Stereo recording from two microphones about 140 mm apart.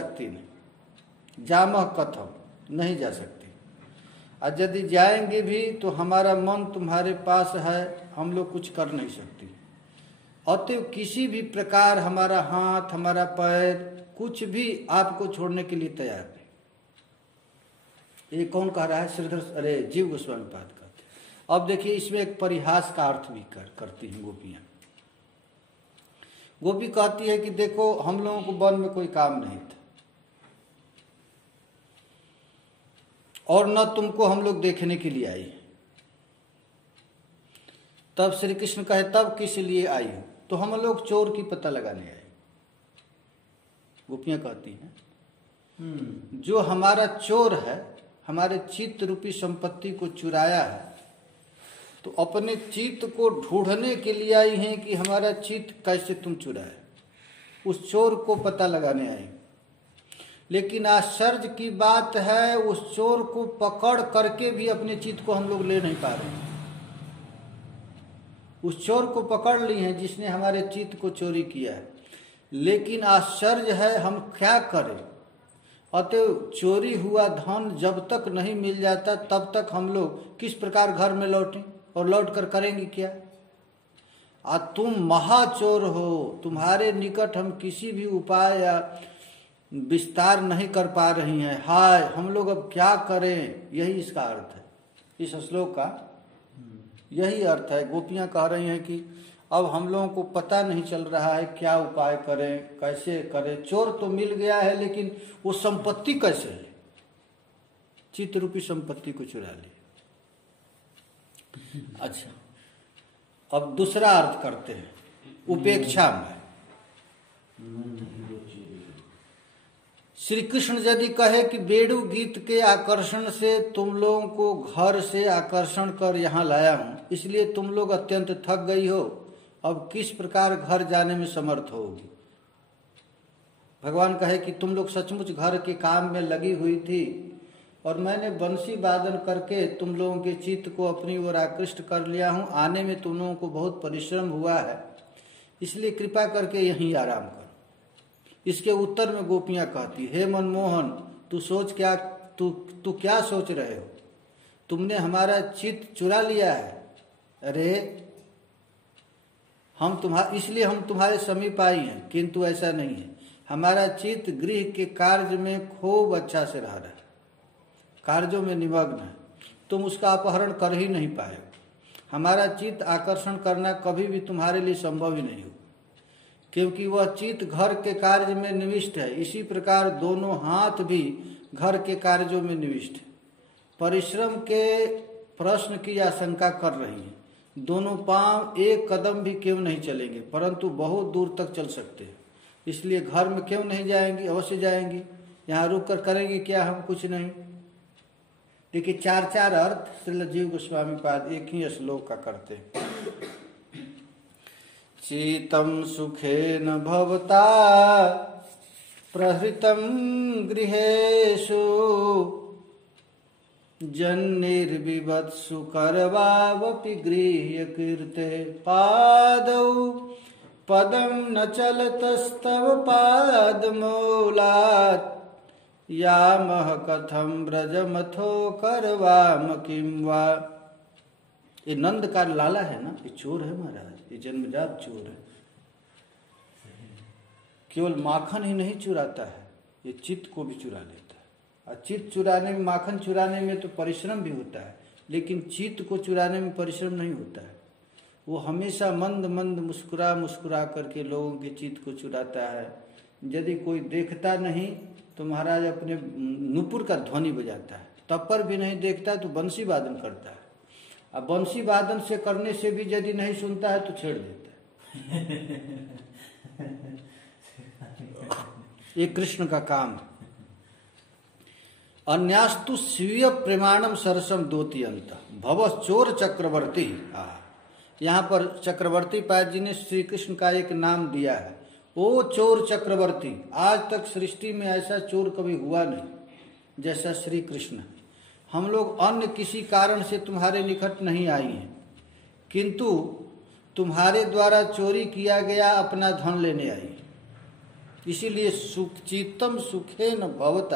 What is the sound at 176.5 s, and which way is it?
A man's voice, 45° right (ahead or behind).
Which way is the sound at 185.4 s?
50° right (ahead or behind).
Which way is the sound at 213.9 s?
45° right (ahead or behind).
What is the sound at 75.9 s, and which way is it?
A man's voice, 50° right (ahead or behind).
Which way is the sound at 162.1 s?
45° right (ahead or behind).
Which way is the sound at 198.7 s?
55° right (ahead or behind).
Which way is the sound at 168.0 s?
45° right (ahead or behind).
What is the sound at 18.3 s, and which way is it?
A man's voice, 60° right (ahead or behind).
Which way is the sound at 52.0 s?
40° right (ahead or behind).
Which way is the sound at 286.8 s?
50° right (ahead or behind).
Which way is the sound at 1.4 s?
45° right (ahead or behind).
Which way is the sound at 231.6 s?
45° right (ahead or behind).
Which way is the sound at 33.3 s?
45° right (ahead or behind).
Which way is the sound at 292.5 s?
50° right (ahead or behind).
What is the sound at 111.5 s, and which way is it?
Speech, 45° right (ahead or behind).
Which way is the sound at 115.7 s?
45° right (ahead or behind).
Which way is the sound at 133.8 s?
45° right (ahead or behind).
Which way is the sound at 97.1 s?
45° right (ahead or behind).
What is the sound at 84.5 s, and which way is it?
A man's voice, 45° right (ahead or behind).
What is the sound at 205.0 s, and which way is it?
Speech, 40° right (ahead or behind).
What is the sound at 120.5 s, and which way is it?
Speech, 45° right (ahead or behind).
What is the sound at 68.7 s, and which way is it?
A man's voice, 50° right (ahead or behind).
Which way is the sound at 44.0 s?
40° right (ahead or behind).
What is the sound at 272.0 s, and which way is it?
A man's voice, 45° right (ahead or behind).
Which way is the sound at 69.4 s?
45° right (ahead or behind).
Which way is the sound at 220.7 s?
45° right (ahead or behind).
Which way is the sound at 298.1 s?
45° right (ahead or behind).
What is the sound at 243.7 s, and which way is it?
A man's voice, 55° right (ahead or behind).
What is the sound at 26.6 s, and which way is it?
A man's voice, 45° right (ahead or behind).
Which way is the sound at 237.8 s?
45° right (ahead or behind).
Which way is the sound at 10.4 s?
50° right (ahead or behind).